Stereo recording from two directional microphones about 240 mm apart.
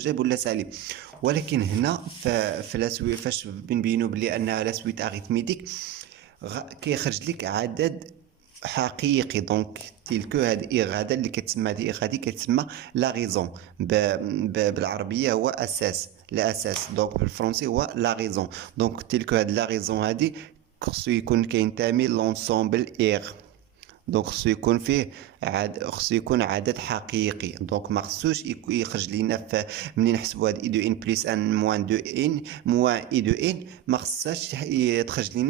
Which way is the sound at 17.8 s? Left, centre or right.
Right.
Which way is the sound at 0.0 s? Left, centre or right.
Right.